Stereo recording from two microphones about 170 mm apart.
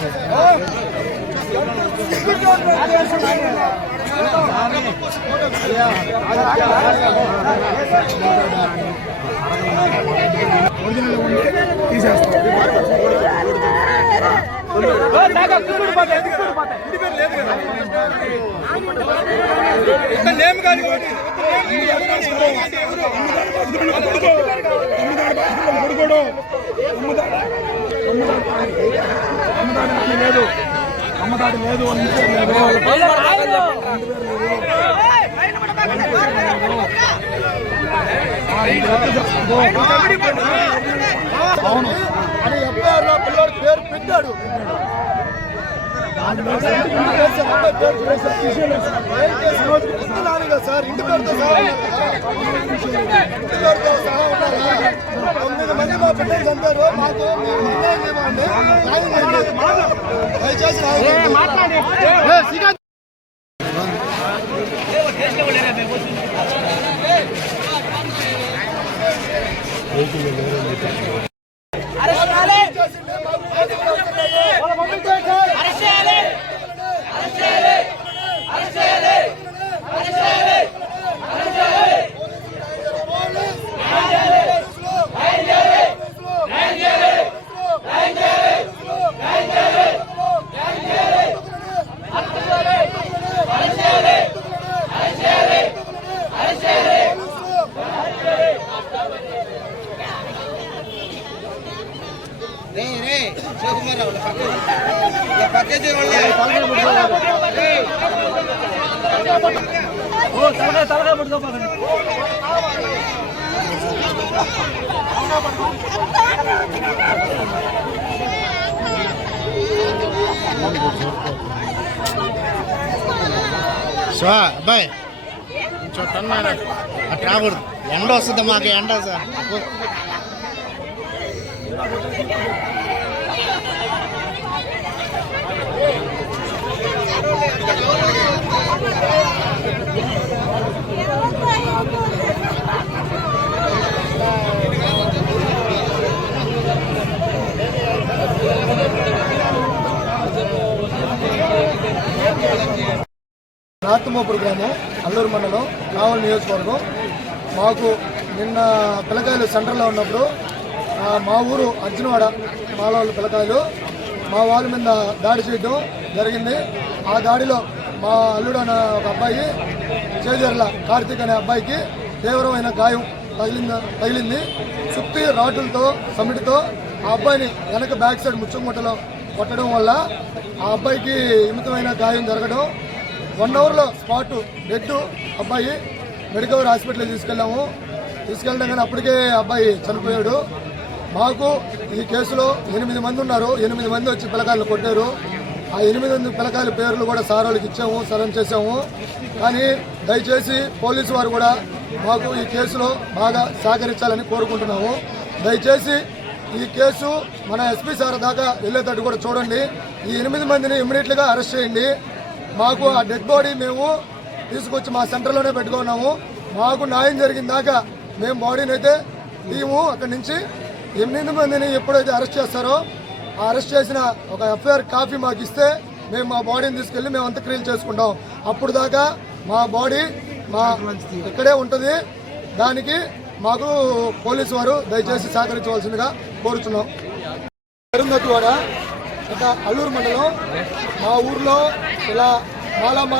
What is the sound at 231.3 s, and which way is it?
A man's voice, 25° right (ahead or behind).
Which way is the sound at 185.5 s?
25° right (ahead or behind).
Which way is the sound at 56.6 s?
55° right (ahead or behind).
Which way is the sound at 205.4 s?
25° right (ahead or behind).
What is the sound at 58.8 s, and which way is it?
Speech, 50° right (ahead or behind).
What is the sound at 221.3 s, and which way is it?
A man's voice, 25° right (ahead or behind).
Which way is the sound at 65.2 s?
55° right (ahead or behind).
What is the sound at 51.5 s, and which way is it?
Speech, 75° right (ahead or behind).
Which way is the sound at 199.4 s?
25° right (ahead or behind).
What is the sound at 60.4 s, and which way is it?
Speech, 50° right (ahead or behind).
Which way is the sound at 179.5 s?
30° right (ahead or behind).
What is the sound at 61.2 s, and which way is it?
Speech, 40° left (ahead or behind).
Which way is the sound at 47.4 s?
35° right (ahead or behind).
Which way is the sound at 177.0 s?
25° right (ahead or behind).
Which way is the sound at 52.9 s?
90° right.